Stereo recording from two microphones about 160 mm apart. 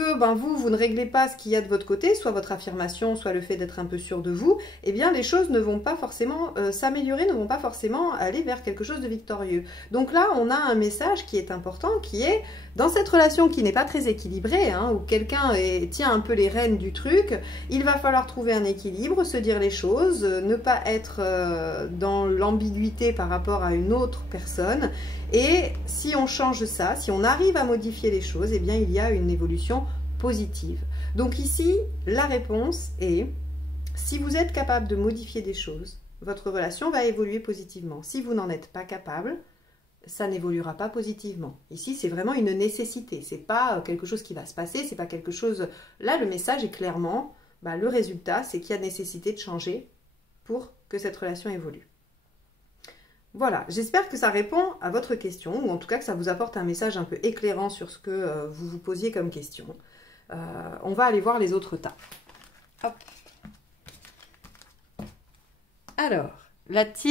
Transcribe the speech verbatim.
Ben vous, vous ne réglez pas ce qu'il y a de votre côté, soit votre affirmation, soit le fait d'être un peu sûr de vous, eh bien les choses ne vont pas forcément euh, s'améliorer, ne vont pas forcément aller vers quelque chose de victorieux. Donc là, on a un message qui est important, qui est, dans cette relation qui n'est pas très équilibrée, hein, où quelqu'un tient un peu les rênes du truc, il va falloir trouver un équilibre, se dire les choses, ne pas être euh, dans l'ambiguïté par rapport à une autre personne. Et si on change ça, si on arrive à modifier les choses, eh bien il y a une évolution positive. Donc ici, la réponse est, si vous êtes capable de modifier des choses, votre relation va évoluer positivement. Si vous n'en êtes pas capable, ça n'évoluera pas positivement. Ici, c'est vraiment une nécessité. C'est pas quelque chose qui va se passer, c'est pas quelque chose... Là, le message est clairement, bah, le résultat, c'est qu'il y a nécessité de changer pour que cette relation évolue. Voilà, j'espère que ça répond à votre question, ou en tout cas que ça vous apporte un message un peu éclairant sur ce que euh, vous vous posiez comme question. Euh, on va aller voir les autres tas. Hop. Alors, la tige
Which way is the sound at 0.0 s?
25° left (ahead or behind).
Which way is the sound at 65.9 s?
55° left (ahead or behind).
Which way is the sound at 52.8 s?
20° left (ahead or behind).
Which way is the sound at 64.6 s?
15° left (ahead or behind).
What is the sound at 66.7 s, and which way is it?
A woman's voice, 45° left (ahead or behind).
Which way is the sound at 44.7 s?
20° left (ahead or behind).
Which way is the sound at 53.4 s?
20° left (ahead or behind).